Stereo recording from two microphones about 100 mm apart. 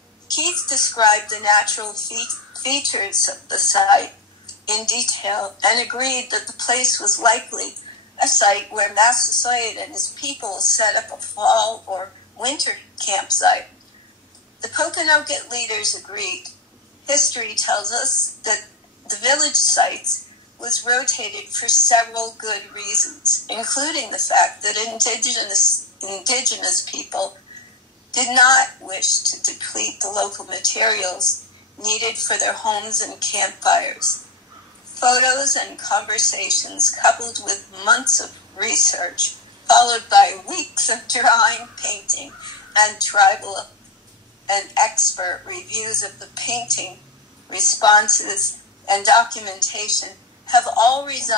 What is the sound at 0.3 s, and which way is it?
A woman's voice, 40° left (ahead or behind).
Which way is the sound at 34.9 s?
40° left (ahead or behind).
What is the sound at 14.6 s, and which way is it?
A woman's voice, 40° left (ahead or behind).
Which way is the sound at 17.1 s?
40° left (ahead or behind).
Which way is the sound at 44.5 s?
45° left (ahead or behind).